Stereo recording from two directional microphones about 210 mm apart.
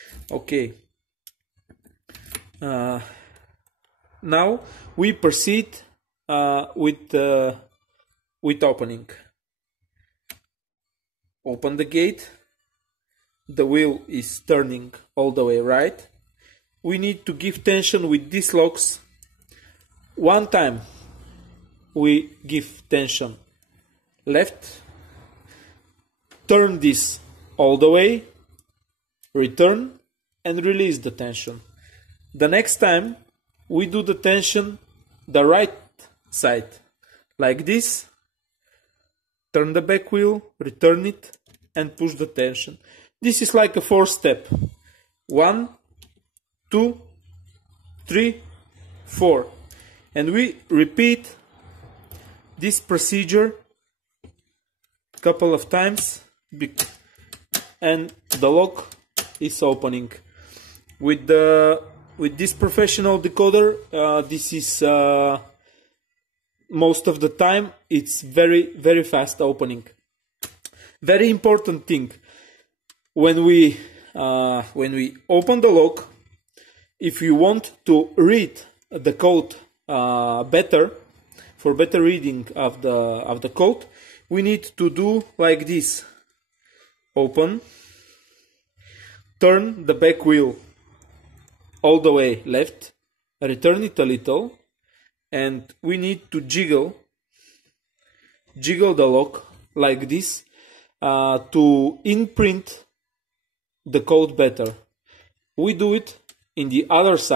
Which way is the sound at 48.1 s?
40° right (ahead or behind).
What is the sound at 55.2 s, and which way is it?
Speech, 40° right (ahead or behind).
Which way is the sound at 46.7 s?
45° right (ahead or behind).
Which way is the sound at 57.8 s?
35° right (ahead or behind).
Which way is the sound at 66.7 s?
35° right (ahead or behind).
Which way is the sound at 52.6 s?
40° right (ahead or behind).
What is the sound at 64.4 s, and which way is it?
Speech, 40° right (ahead or behind).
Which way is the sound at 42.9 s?
40° right (ahead or behind).